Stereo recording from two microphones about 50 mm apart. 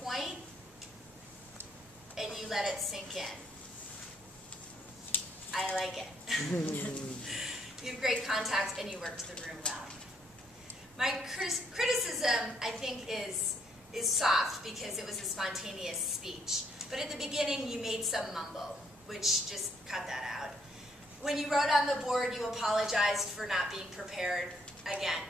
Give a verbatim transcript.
point, and you let it sink in. I like it. You have great contact and you work to the room well. My criticism, I think, is, is soft because it was a spontaneous speech. But at the beginning, you made some mumble, which just cut that out. When you wrote on the board, you apologized for not being prepared. Again,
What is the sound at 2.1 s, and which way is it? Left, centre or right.
A woman's voice, centre.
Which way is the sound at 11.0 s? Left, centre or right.
Centre.